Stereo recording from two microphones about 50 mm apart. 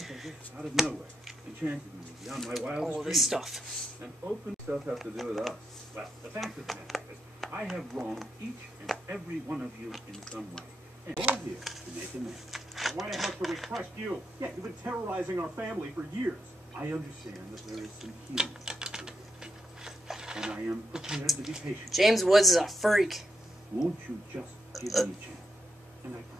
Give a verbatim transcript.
Out of nowhere, enchanted me beyond my wildest all this stuff. And open stuff have to do with us. Well, the fact of the matter is, I have wronged each and every one of you in some way. And we're all here to make amends. Why the heck would we trust you? Yeah, you've been terrorizing our family for years. I understand that there is some healing, and I am prepared to be patient. James Woods is a freak. Won't you just give me a chance? And I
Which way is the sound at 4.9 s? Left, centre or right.
Centre.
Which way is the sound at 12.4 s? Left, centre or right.
Centre.